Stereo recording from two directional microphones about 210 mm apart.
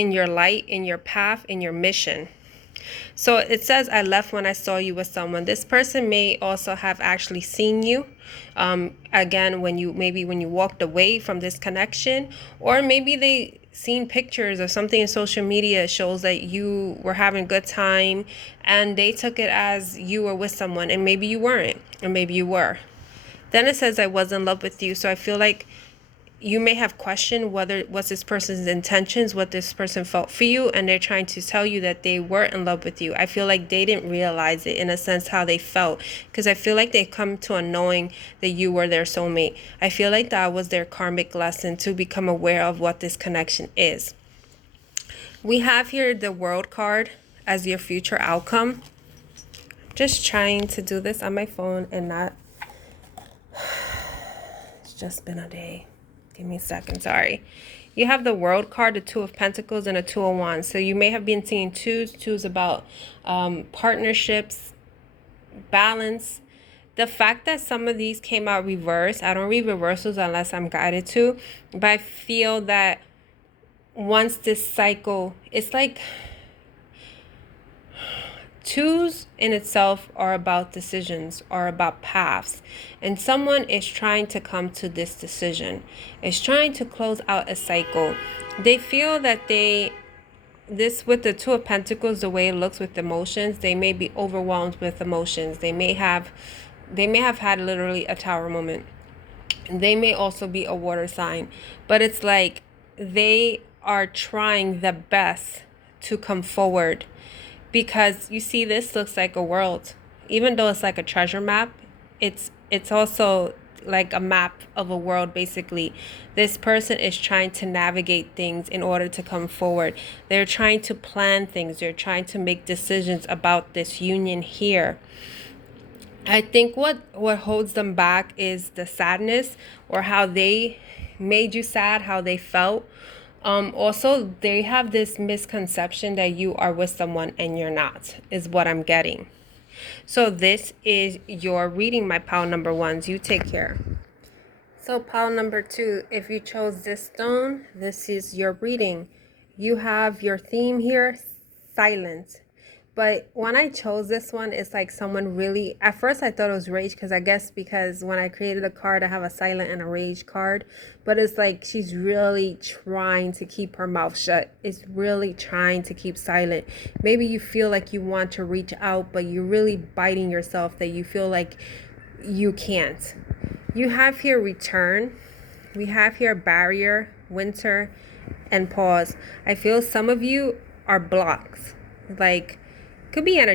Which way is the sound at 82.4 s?
70° right (ahead or behind).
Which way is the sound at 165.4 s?
15° right (ahead or behind).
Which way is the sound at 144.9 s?
10° right (ahead or behind).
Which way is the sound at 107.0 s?
55° right (ahead or behind).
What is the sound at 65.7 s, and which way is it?
Speech, 15° right (ahead or behind).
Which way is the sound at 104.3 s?
15° right (ahead or behind).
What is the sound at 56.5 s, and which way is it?
Speech, 10° right (ahead or behind).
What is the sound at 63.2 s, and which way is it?
Speech, 25° right (ahead or behind).